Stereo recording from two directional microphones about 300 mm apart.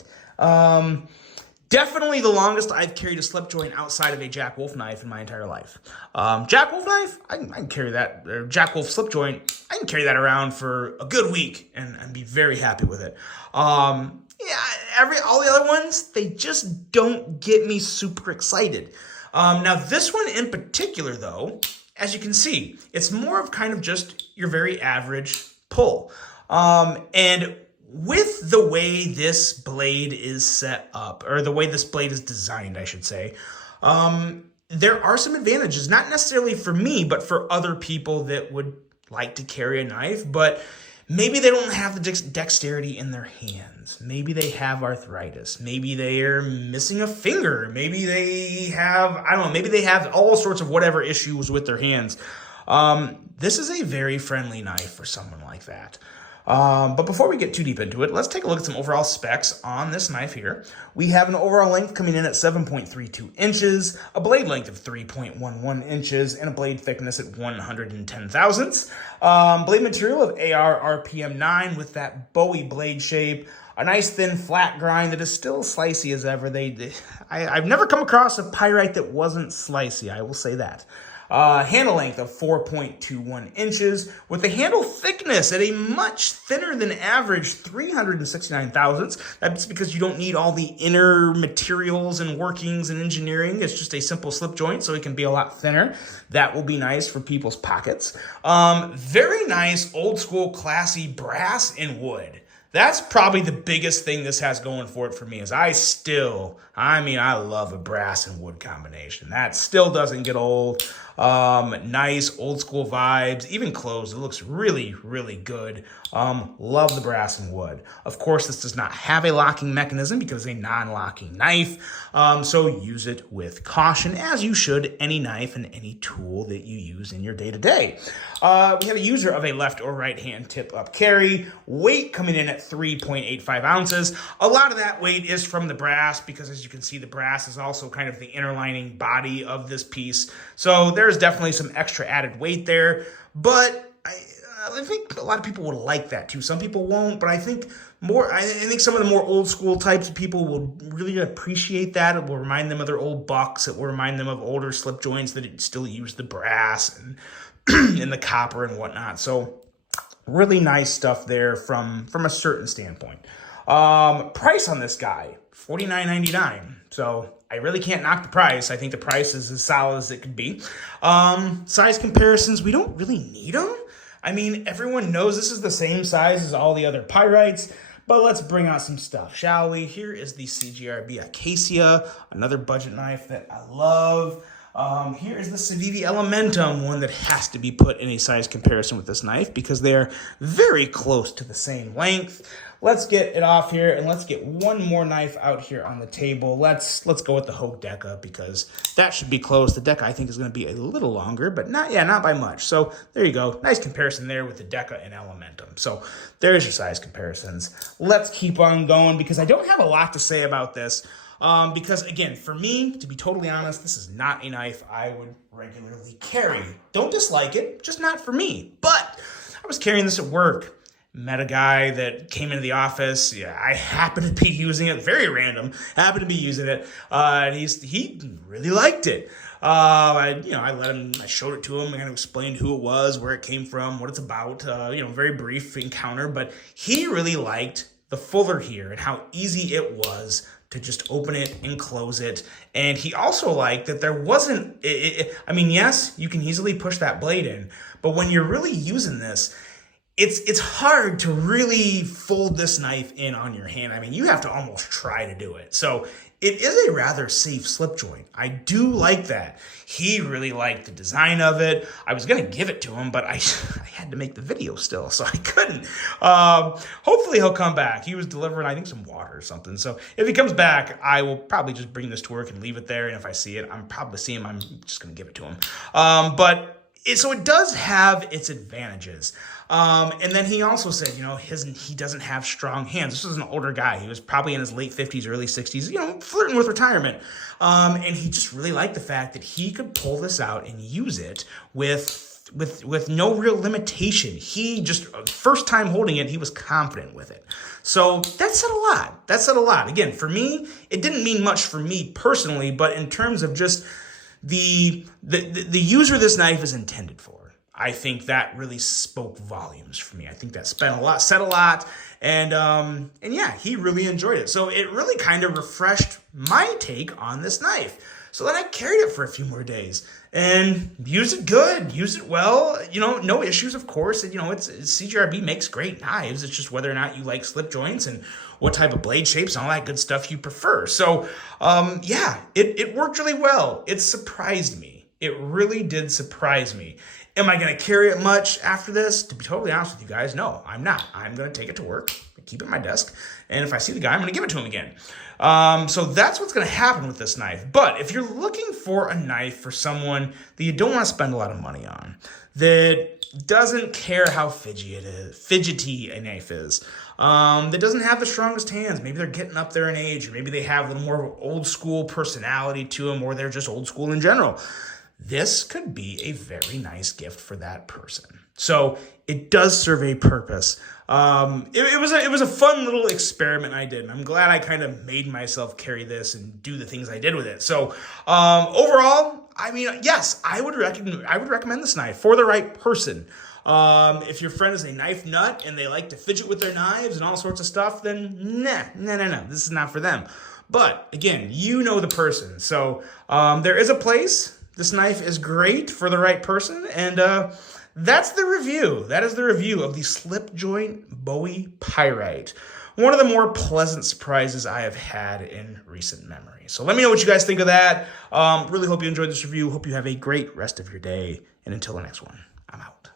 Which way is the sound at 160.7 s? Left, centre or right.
Centre.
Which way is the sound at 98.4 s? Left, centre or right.
Centre.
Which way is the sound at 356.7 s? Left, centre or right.
Centre.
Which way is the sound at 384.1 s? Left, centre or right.
Centre.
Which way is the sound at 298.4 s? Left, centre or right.
Centre.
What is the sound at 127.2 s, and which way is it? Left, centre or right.
Speech, centre.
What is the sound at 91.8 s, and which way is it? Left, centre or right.
Speech, centre.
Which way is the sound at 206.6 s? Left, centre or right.
Centre.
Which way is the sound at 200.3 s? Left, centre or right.
Right.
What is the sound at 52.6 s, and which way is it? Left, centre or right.
Speech, centre.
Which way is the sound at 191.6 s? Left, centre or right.
Centre.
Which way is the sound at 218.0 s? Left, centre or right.
Centre.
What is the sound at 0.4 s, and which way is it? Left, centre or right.
Speech, centre.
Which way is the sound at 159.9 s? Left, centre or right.
Centre.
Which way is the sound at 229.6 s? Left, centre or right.
Centre.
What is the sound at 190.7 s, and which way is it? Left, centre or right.
Speech, centre.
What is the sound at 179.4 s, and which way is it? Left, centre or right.
Speech, centre.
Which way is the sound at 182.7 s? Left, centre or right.
Right.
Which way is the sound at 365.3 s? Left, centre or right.
Centre.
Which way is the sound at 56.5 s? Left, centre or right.
Centre.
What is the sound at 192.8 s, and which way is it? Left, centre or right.
Speech, centre.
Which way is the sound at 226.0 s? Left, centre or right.
Centre.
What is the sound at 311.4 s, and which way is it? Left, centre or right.
Speech, centre.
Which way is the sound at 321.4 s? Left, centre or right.
Centre.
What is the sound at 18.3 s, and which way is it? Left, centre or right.
Speech, centre.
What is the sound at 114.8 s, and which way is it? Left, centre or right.
Speech, centre.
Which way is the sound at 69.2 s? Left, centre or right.
Centre.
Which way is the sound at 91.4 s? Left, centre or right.
Centre.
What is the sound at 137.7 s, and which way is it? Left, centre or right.
Speech, centre.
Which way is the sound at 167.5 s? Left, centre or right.
Centre.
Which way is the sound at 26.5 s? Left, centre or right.
Centre.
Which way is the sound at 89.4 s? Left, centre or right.
Centre.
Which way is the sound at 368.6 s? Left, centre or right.
Centre.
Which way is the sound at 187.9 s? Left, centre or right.
Right.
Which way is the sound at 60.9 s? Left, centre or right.
Centre.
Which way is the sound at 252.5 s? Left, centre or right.
Centre.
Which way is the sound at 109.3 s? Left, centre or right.
Centre.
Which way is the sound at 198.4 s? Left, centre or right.
Centre.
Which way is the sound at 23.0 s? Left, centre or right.
Centre.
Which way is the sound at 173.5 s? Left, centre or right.
Centre.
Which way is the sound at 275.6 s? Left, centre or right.
Centre.